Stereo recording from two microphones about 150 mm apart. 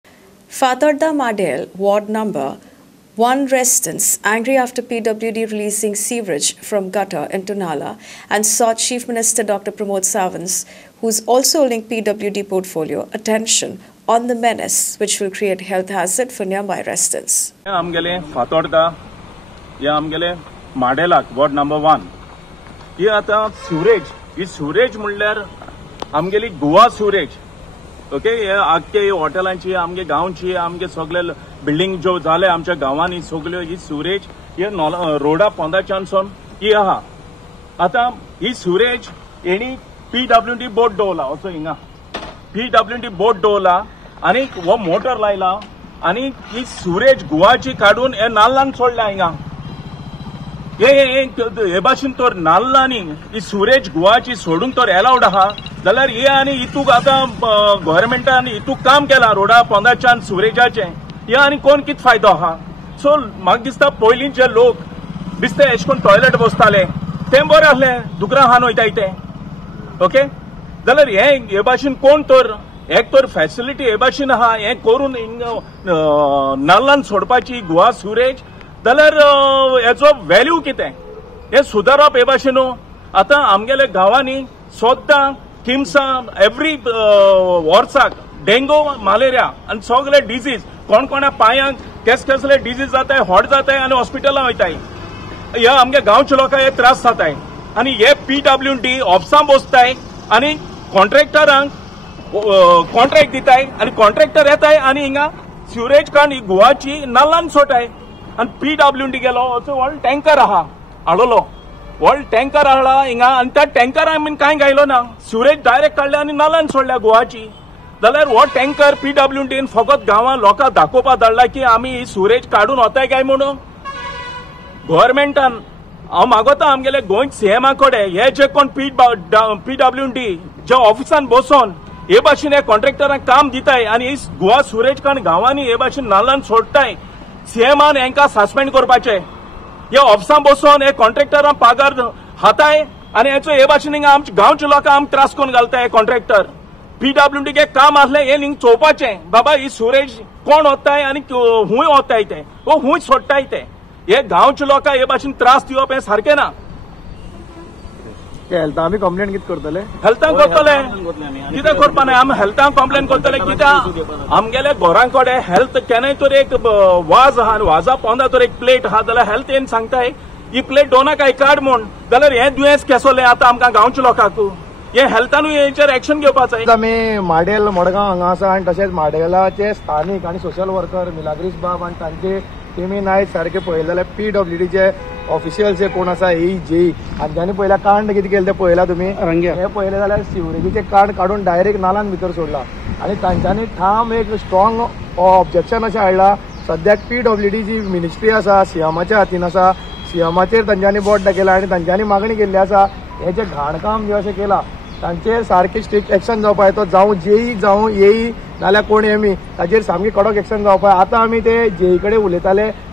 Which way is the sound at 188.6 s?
20° right (ahead or behind).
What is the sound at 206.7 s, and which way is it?
Speech, 10° right (ahead or behind).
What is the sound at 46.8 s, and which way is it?
Speech, 25° right (ahead or behind).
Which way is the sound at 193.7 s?
5° right (ahead or behind).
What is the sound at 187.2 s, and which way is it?
Speech, 20° right (ahead or behind).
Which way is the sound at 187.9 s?
5° left (ahead or behind).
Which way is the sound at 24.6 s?
20° right (ahead or behind).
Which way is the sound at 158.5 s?
10° left (ahead or behind).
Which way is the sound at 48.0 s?
30° right (ahead or behind).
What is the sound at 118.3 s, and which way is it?
A man's voice, centre (ahead or behind).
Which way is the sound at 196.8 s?
15° left (ahead or behind).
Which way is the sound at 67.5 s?
10° right (ahead or behind).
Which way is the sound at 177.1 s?
25° right (ahead or behind).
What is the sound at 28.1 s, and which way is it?
A man's voice, 5° right (ahead or behind).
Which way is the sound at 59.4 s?
5° right (ahead or behind).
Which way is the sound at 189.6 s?
20° right (ahead or behind).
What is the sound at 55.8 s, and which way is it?
Speech, 35° right (ahead or behind).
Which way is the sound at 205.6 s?
30° left (ahead or behind).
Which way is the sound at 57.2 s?
35° right (ahead or behind).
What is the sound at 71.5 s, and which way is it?
A man's voice, 5° right (ahead or behind).